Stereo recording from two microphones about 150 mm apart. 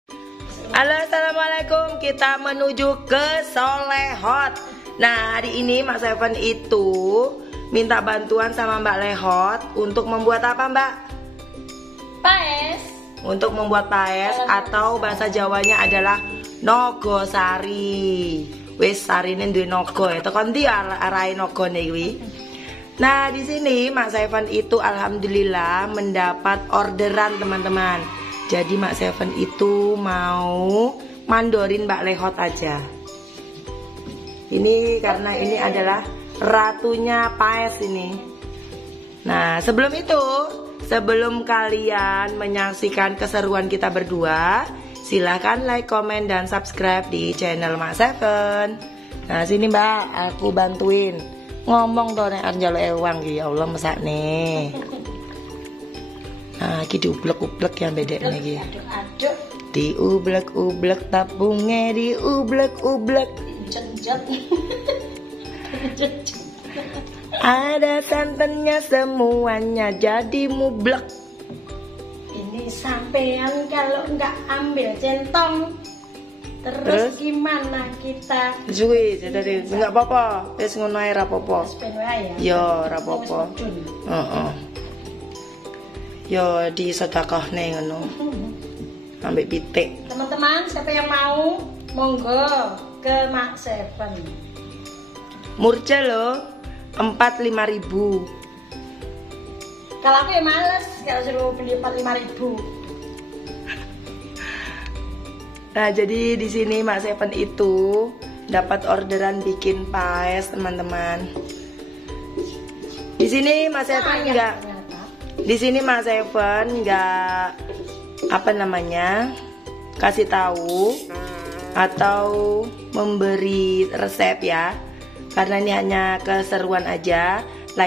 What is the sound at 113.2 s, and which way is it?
Speech, centre (ahead or behind).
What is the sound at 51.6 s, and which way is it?
A woman's voice, centre (ahead or behind).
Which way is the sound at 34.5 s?
20° right (ahead or behind).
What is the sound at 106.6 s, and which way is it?
Speech, centre (ahead or behind).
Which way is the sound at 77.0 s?
15° right (ahead or behind).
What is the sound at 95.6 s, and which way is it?
Speech, centre (ahead or behind).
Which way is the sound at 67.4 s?
5° left (ahead or behind).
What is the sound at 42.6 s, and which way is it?
A woman's voice, centre (ahead or behind).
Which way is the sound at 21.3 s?
Centre (ahead or behind).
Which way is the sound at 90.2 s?
20° right (ahead or behind).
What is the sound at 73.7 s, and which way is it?
A woman's voice, 20° right (ahead or behind).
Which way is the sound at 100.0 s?
25° right (ahead or behind).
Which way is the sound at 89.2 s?
Centre (ahead or behind).